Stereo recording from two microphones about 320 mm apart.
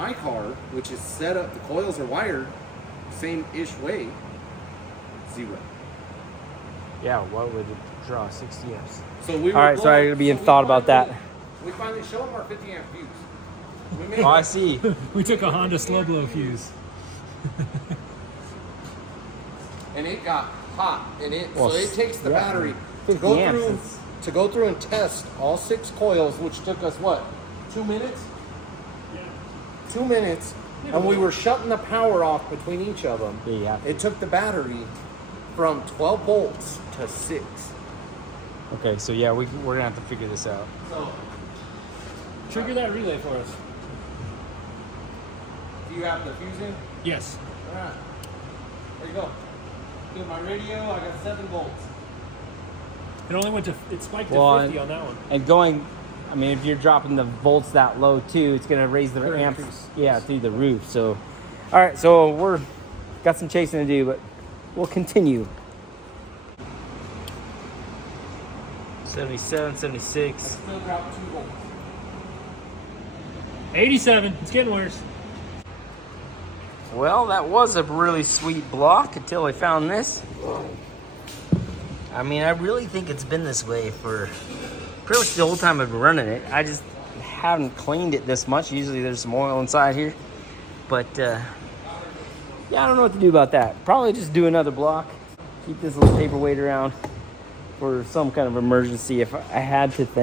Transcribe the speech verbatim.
My car, which is set up, the coils are wired same-ish way, zero. Yeah, what would it draw? sixty amps. So we All right, so I gotta be in so thought about that. We finally show them our fifty amp fuse. We made oh, I see. We took a Honda slow blow fuse. And it got hot, and it well, so it takes the yeah, battery to go through is... to go through and test all six coils, which took us what, two minutes? Yeah. Two minutes, yeah, and we were shutting the power off between each of them. Yeah. It took the battery from twelve volts to six. Okay, so yeah, we we're gonna have to figure this out. So trigger that relay for us. Do you have the fuse in? Yes. All right. There you go. Good, my radio, I got seven volts. It only went to, it spiked well, to fifty and, on that one. And going, I mean, if you're dropping the volts that low too, it's going to raise the amps, increase. yeah, through the roof. So, all right, so we're, got some chasing to do, but we'll continue. seventy-seven, seventy-six. I still dropped two volts. eighty-seven, it's getting worse. Well, that was a really sweet block until I found this. I mean, I really think it's been this way for pretty much the whole time I've been running it. I just haven't cleaned it this much. Usually there's some oil inside here. But, uh, yeah, I don't know what to do about that. Probably just do another block. Keep this little paperweight around for some kind of emergency if I had to think.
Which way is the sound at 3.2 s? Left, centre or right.
Centre.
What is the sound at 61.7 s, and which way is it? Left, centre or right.
A man's voice, centre.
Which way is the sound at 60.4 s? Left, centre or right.
Centre.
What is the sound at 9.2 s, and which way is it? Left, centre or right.
Speech, centre.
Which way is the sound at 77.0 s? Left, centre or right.
Centre.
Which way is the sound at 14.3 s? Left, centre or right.
Centre.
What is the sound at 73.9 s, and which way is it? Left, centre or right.
A man's voice, centre.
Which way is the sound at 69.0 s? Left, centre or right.
Centre.